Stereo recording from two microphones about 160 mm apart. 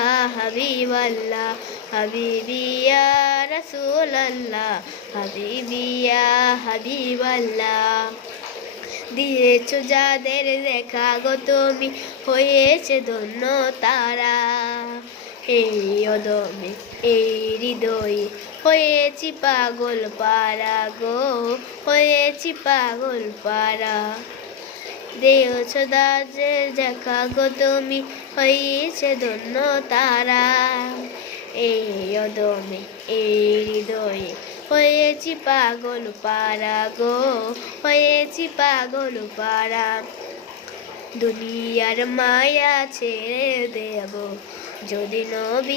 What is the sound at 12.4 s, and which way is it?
A woman's voice, 90° left.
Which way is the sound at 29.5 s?
25° left (ahead or behind).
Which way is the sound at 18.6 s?
10° left (ahead or behind).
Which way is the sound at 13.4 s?
35° left (ahead or behind).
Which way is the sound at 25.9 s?
20° left (ahead or behind).